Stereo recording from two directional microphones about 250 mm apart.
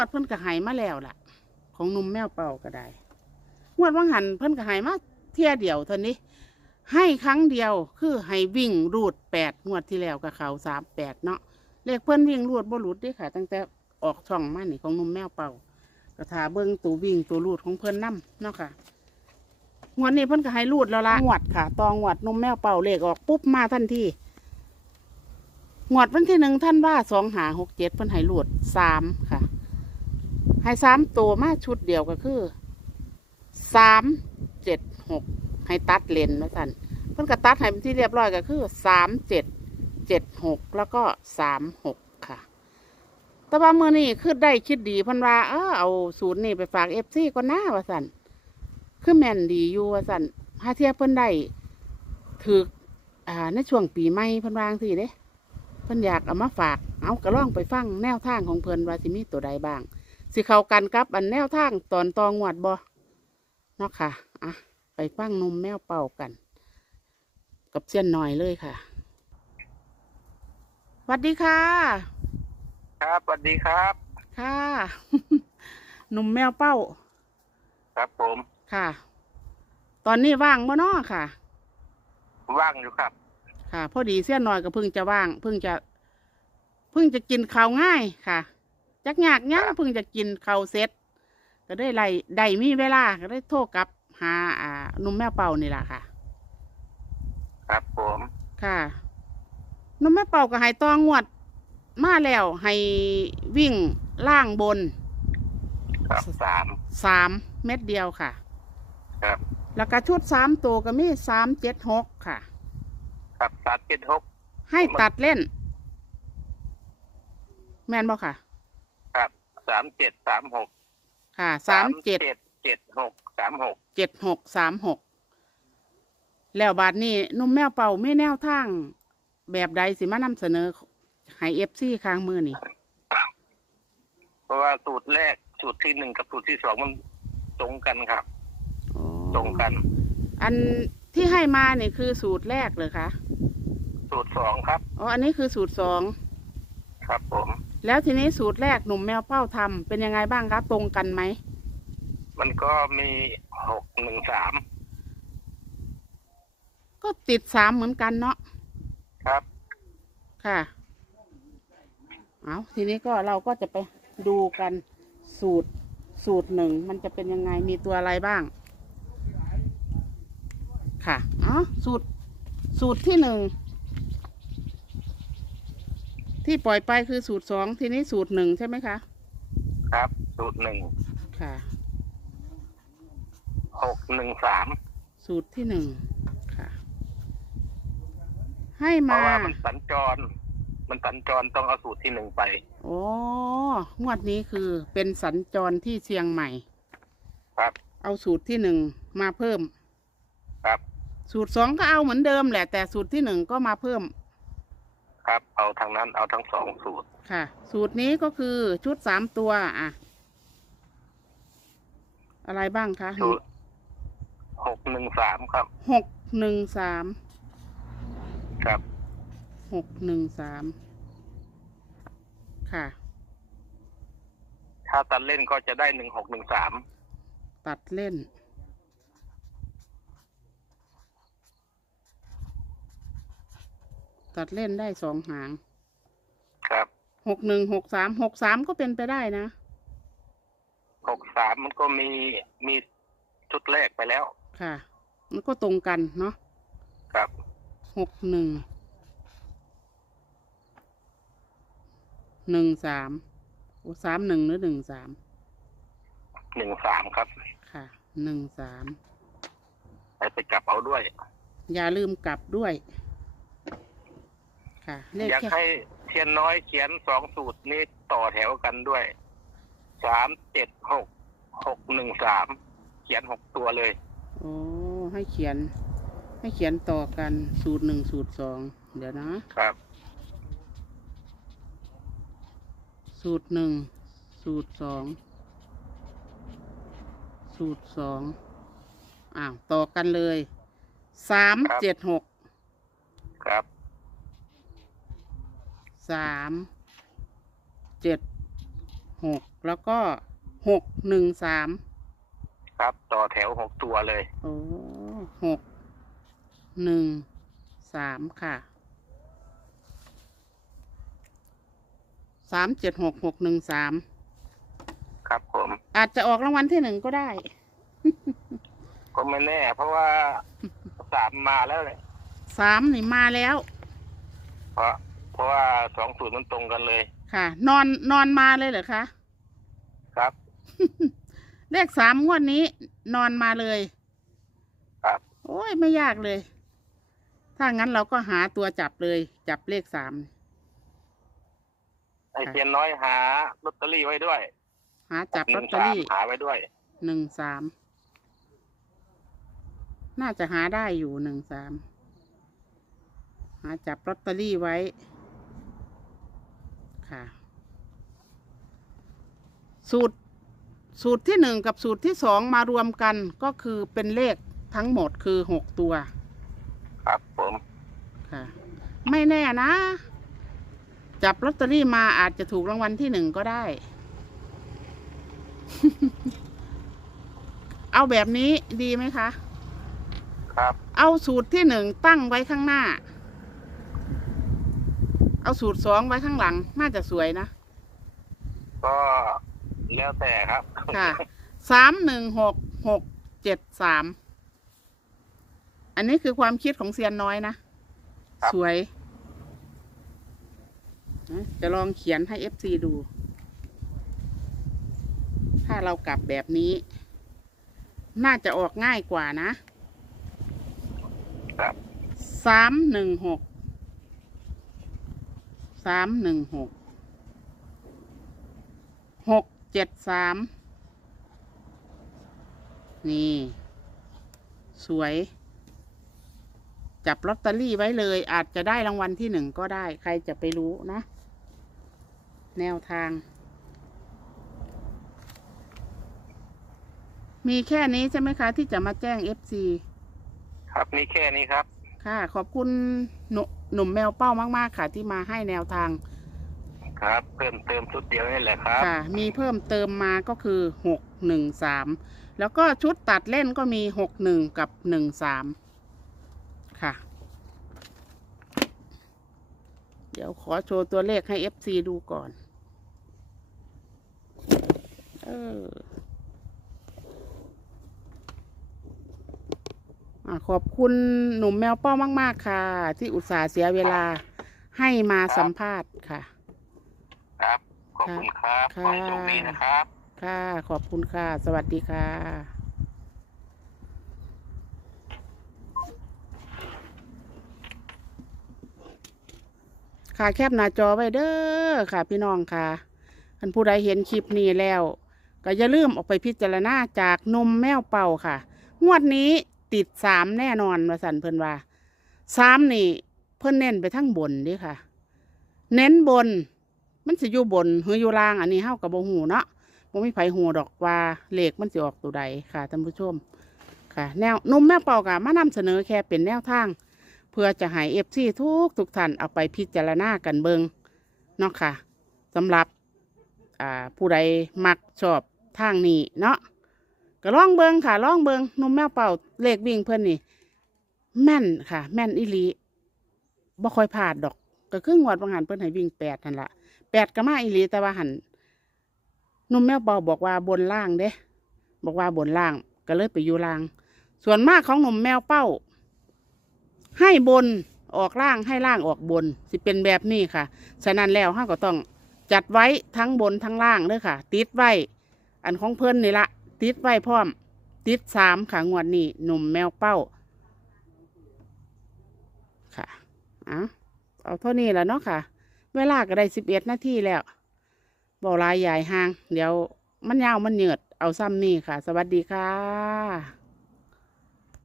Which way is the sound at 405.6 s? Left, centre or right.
Centre.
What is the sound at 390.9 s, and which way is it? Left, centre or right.
Speech, centre.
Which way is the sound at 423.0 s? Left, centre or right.
Centre.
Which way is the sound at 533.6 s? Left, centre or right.
Centre.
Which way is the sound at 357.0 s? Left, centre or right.
Centre.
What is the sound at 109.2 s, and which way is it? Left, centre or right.
Speech, centre.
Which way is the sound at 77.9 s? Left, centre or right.
Centre.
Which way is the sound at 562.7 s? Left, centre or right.
Centre.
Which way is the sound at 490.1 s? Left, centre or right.
Centre.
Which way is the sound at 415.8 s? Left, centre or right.
Centre.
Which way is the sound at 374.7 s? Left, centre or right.
Right.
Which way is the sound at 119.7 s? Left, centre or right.
Centre.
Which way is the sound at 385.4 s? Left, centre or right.
Centre.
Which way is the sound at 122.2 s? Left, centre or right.
Centre.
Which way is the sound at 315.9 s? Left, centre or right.
Centre.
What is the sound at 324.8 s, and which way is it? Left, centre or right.
A man's voice, centre.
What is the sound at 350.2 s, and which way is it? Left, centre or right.
A woman's voice, centre.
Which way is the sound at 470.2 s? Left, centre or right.
Centre.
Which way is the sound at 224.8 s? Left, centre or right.
Centre.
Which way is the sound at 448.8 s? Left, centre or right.
Centre.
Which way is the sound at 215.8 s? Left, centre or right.
Centre.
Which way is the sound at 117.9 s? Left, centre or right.
Centre.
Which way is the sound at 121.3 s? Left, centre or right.
Centre.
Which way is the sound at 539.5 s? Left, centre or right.
Centre.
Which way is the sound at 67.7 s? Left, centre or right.
Centre.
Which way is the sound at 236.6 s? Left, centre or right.
Centre.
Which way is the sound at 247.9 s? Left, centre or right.
Centre.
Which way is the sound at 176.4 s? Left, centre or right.
Centre.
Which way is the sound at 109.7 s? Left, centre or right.
Centre.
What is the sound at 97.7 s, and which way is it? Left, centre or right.
Frog, centre.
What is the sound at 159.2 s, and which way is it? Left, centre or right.
Fowl, centre.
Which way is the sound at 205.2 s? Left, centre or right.
Centre.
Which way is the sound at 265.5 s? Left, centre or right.
Centre.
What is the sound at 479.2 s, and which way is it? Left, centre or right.
A man's voice, left.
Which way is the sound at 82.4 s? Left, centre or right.
Centre.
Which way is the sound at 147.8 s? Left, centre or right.
Centre.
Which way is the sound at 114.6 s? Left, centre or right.
Centre.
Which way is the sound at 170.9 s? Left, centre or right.
Centre.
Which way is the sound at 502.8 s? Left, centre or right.
Centre.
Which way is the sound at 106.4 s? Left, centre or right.
Centre.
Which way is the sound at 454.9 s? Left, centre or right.
Centre.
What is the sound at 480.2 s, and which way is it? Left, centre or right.
Speech, centre.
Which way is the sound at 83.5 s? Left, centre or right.
Centre.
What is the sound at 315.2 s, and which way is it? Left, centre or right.
Frog, centre.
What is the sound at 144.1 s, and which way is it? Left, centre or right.
Speech, centre.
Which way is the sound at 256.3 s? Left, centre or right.
Centre.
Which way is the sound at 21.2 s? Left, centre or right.
Centre.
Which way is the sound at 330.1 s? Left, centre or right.
Centre.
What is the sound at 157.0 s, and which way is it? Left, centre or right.
Speech, centre.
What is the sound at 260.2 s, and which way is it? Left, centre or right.
Speech, centre.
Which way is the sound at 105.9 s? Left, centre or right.
Centre.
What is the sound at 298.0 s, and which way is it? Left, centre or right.
Speech, centre.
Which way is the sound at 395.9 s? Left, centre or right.
Centre.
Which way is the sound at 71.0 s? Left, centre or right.
Centre.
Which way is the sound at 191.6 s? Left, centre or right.
Centre.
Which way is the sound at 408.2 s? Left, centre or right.
Centre.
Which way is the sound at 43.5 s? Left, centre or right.
Centre.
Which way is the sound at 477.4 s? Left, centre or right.
Left.